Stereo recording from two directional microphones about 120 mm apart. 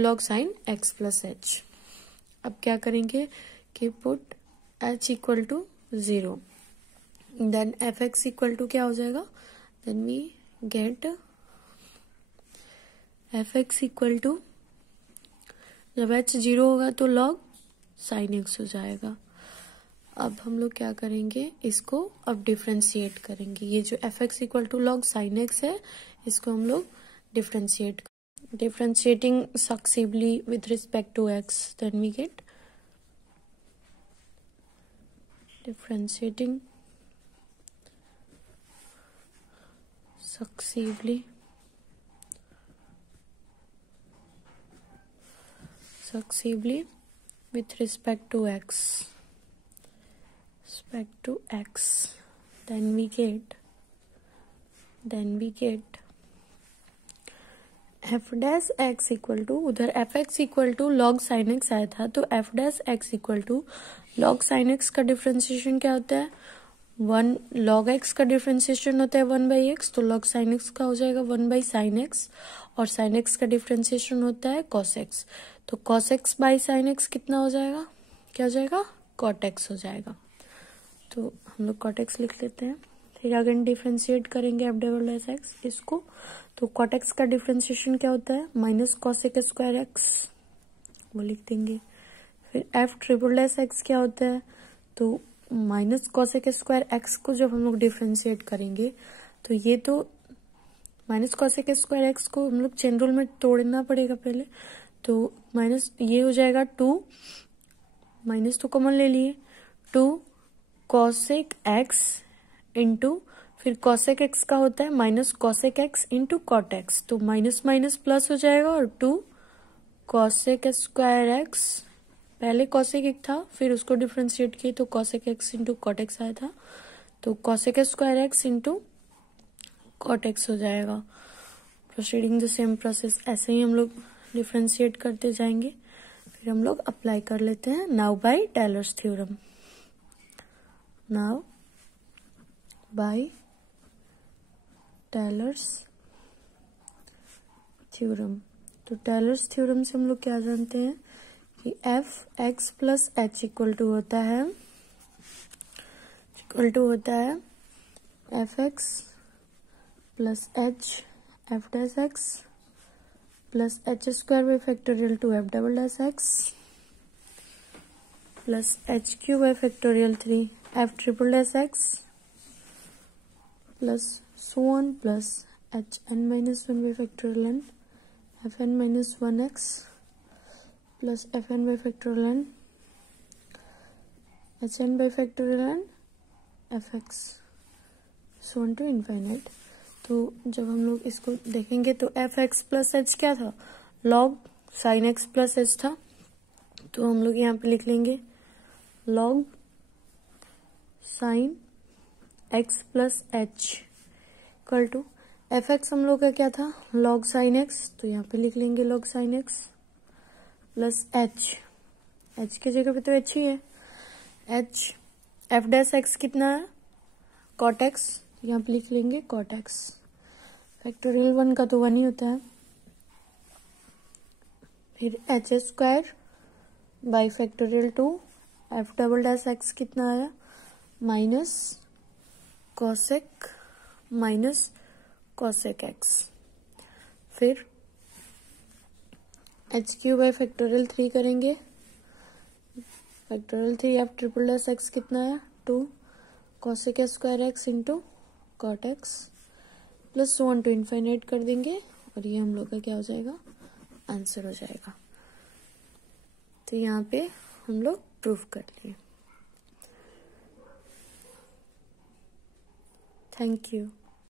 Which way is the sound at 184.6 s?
30° right (ahead or behind).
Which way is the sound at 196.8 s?
Centre (ahead or behind).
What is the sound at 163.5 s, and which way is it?
A woman's voice, 25° right (ahead or behind).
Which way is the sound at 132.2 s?
15° right (ahead or behind).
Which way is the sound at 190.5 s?
25° right (ahead or behind).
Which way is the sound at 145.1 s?
25° right (ahead or behind).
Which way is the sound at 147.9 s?
25° right (ahead or behind).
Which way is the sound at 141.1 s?
20° right (ahead or behind).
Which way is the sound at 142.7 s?
25° right (ahead or behind).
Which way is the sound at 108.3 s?
15° right (ahead or behind).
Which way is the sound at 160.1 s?
25° right (ahead or behind).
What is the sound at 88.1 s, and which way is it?
A woman's voice, 20° right (ahead or behind).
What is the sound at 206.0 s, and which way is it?
A woman's voice, 25° right (ahead or behind).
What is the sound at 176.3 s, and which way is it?
Speech, 25° right (ahead or behind).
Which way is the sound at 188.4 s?
25° right (ahead or behind).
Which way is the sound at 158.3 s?
30° right (ahead or behind).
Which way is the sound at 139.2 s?
Centre (ahead or behind).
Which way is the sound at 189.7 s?
25° right (ahead or behind).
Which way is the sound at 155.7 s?
20° right (ahead or behind).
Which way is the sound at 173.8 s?
25° right (ahead or behind).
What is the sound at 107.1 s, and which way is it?
Speech, centre (ahead or behind).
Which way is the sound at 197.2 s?
20° right (ahead or behind).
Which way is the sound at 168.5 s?
15° right (ahead or behind).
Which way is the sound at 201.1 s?
20° right (ahead or behind).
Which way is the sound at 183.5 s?
25° right (ahead or behind).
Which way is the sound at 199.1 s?
15° right (ahead or behind).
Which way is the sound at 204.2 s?
20° right (ahead or behind).